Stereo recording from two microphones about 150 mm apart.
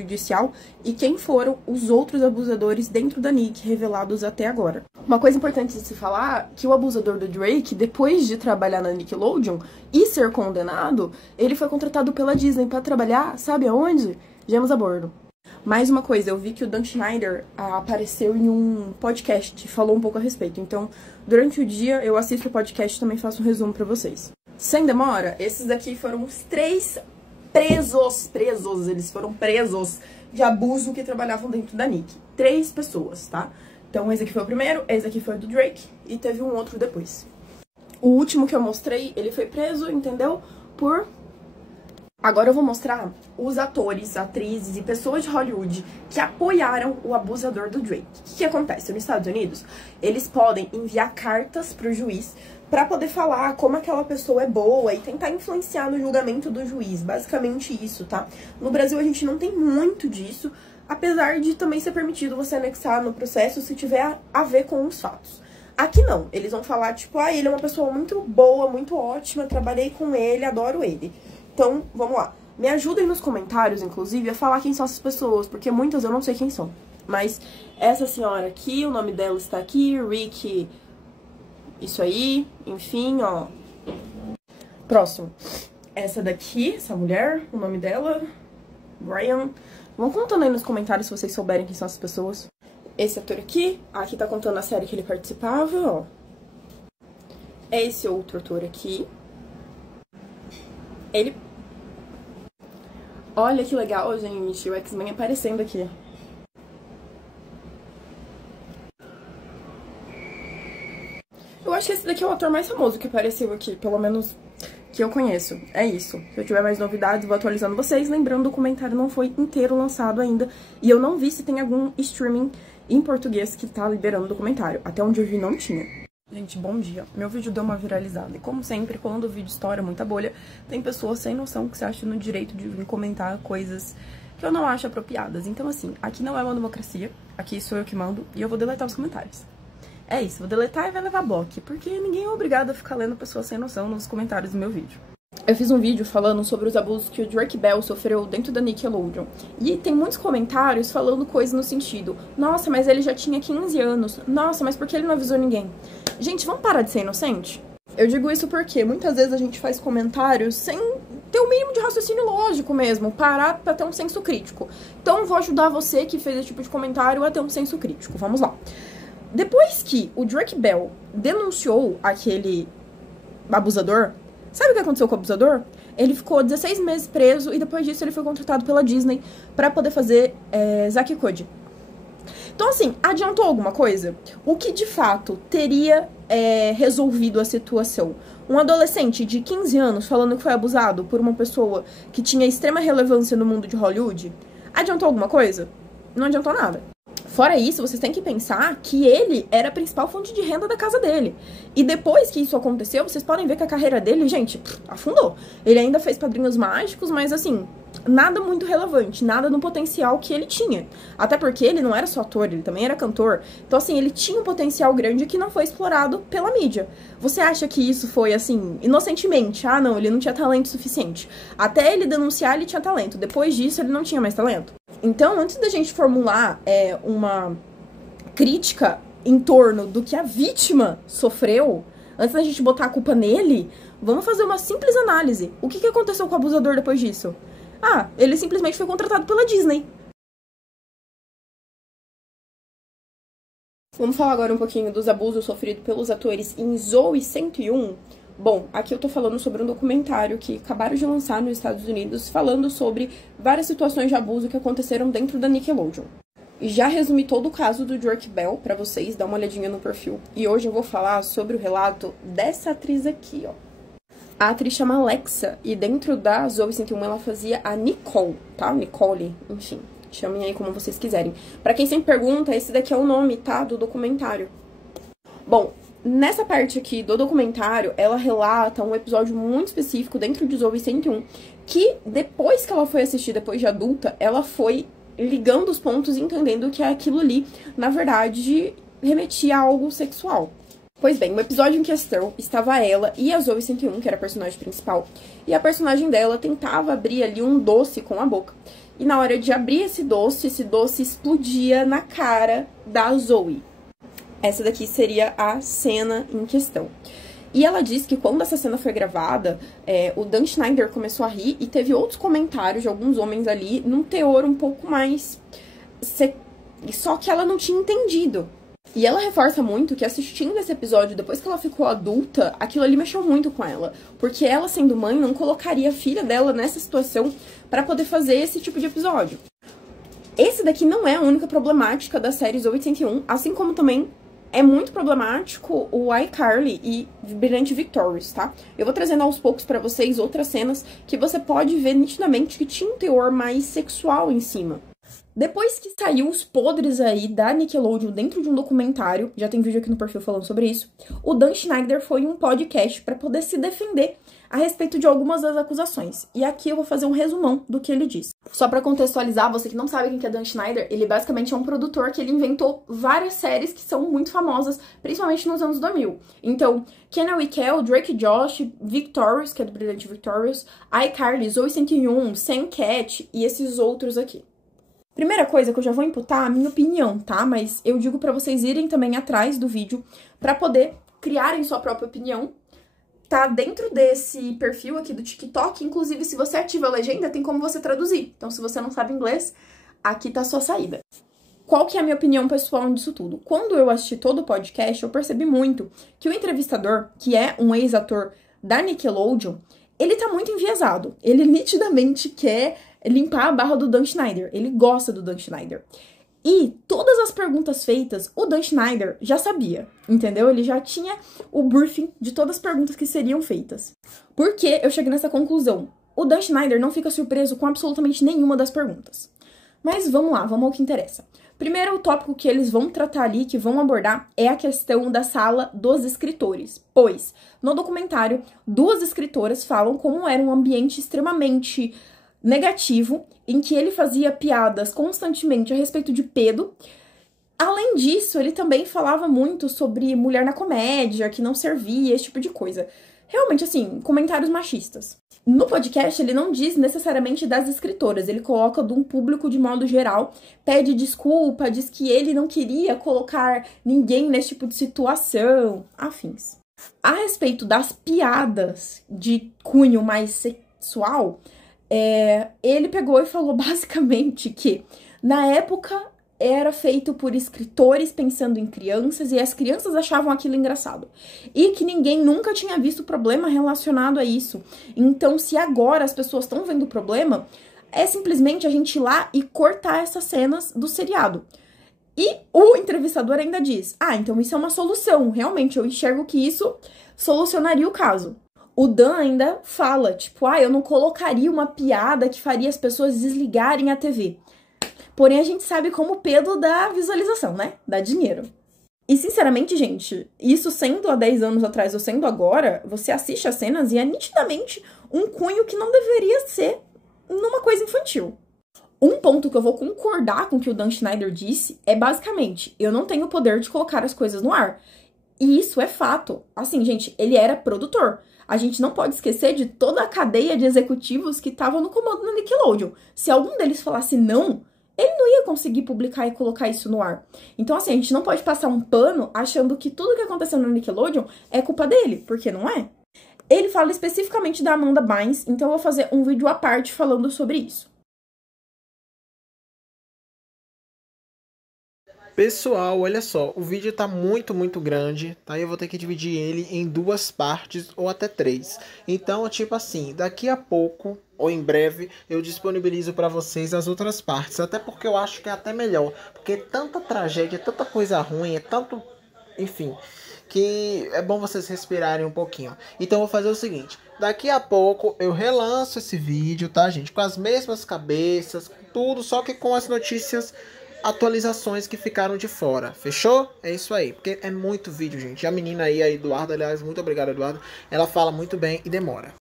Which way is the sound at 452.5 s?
Centre (ahead or behind).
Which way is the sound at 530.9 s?
10° left (ahead or behind).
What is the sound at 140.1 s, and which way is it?
A woman's voice, centre (ahead or behind).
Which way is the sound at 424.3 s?
Centre (ahead or behind).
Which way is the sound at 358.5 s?
15° right (ahead or behind).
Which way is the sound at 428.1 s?
5° left (ahead or behind).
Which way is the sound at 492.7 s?
15° right (ahead or behind).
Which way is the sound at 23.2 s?
Centre (ahead or behind).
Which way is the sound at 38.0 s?
Centre (ahead or behind).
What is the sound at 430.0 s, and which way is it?
A woman's voice, 5° right (ahead or behind).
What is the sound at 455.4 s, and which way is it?
A woman's voice, 5° right (ahead or behind).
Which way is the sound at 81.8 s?
Centre (ahead or behind).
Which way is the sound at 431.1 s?
10° right (ahead or behind).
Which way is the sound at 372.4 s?
10° left (ahead or behind).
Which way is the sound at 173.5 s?
5° right (ahead or behind).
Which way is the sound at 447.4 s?
5° right (ahead or behind).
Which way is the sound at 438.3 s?
10° right (ahead or behind).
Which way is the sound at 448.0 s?
10° left (ahead or behind).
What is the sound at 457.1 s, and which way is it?
Speech, 10° left (ahead or behind).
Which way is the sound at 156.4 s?
10° right (ahead or behind).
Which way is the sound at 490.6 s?
5° left (ahead or behind).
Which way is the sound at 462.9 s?
5° left (ahead or behind).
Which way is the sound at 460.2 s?
10° right (ahead or behind).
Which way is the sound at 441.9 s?
5° left (ahead or behind).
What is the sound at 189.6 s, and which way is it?
A woman's voice, 10° right (ahead or behind).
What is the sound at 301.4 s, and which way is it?
A woman's voice, centre (ahead or behind).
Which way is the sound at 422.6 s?
10° right (ahead or behind).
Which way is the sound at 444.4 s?
15° right (ahead or behind).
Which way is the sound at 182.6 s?
5° right (ahead or behind).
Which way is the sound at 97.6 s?
Centre (ahead or behind).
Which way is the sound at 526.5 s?
10° right (ahead or behind).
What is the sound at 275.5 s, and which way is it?
A woman's voice, centre (ahead or behind).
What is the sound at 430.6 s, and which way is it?
A woman's voice, 10° left (ahead or behind).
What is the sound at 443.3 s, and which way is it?
Speech, 10° left (ahead or behind).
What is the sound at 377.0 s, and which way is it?
A woman's voice, 10° right (ahead or behind).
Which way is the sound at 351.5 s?
10° left (ahead or behind).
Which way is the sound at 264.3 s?
Centre (ahead or behind).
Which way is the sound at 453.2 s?
15° right (ahead or behind).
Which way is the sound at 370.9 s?
10° left (ahead or behind).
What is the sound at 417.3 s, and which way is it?
A woman's voice, 10° right (ahead or behind).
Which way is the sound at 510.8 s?
5° left (ahead or behind).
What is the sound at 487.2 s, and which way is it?
Speech, 5° right (ahead or behind).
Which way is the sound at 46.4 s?
Centre (ahead or behind).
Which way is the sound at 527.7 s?
10° left (ahead or behind).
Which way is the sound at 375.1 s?
5° right (ahead or behind).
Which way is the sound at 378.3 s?
5° left (ahead or behind).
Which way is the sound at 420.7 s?
5° left (ahead or behind).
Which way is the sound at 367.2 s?
10° left (ahead or behind).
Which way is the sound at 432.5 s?
10° right (ahead or behind).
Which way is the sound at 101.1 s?
Centre (ahead or behind).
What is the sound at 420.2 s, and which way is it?
A woman's voice, 10° right (ahead or behind).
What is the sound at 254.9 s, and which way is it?
A woman's voice, centre (ahead or behind).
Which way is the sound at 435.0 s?
5° right (ahead or behind).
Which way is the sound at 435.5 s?
10° left (ahead or behind).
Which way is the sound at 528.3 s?
10° right (ahead or behind).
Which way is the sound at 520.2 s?
10° left (ahead or behind).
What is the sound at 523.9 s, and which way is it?
Speech, 10° left (ahead or behind).